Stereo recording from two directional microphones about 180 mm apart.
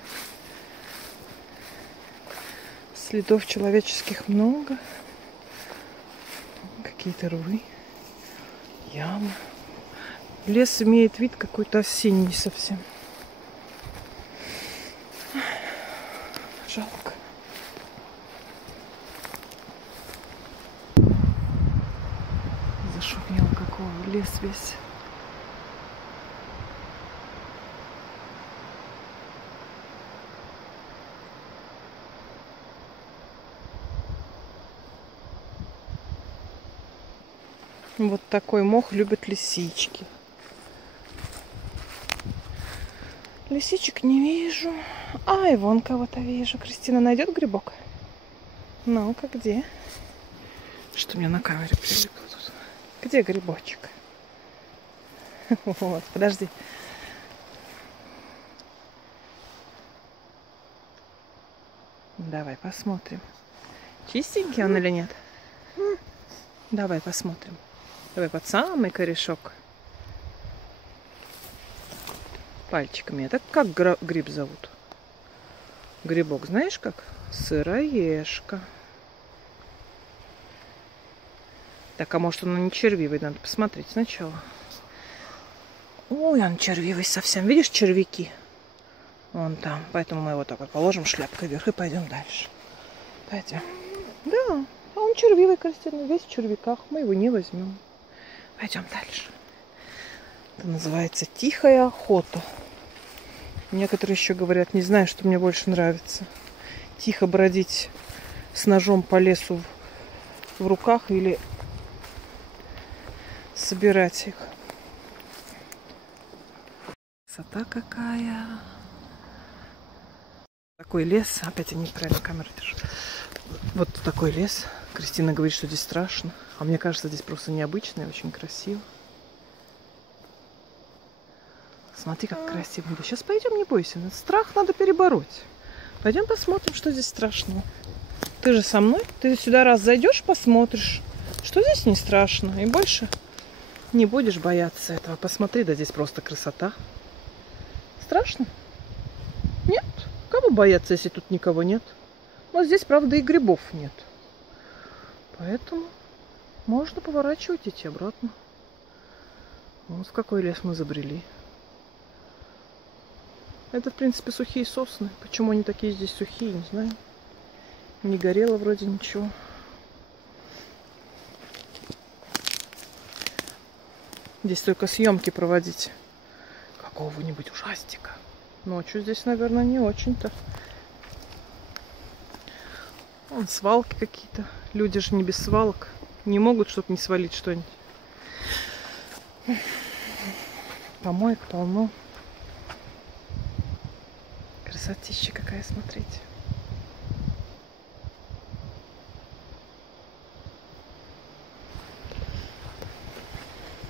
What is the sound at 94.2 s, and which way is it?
Speech, 5° left (ahead or behind).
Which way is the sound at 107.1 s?
5° right (ahead or behind).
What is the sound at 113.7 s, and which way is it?
Speech, 10° right (ahead or behind).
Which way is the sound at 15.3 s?
5° right (ahead or behind).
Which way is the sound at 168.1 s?
20° right (ahead or behind).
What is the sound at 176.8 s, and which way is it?
Speech, 15° right (ahead or behind).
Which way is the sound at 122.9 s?
20° right (ahead or behind).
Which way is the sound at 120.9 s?
5° left (ahead or behind).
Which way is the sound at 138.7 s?
35° right (ahead or behind).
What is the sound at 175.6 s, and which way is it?
Speech, 5° right (ahead or behind).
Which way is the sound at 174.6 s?
15° right (ahead or behind).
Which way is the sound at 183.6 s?
15° right (ahead or behind).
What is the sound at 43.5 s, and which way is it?
Speech, 15° right (ahead or behind).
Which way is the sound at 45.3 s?
Centre (ahead or behind).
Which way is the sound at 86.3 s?
20° right (ahead or behind).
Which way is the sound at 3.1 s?
Centre (ahead or behind).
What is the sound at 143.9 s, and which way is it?
Speech, 30° right (ahead or behind).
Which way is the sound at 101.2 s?
5° right (ahead or behind).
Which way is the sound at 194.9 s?
10° right (ahead or behind).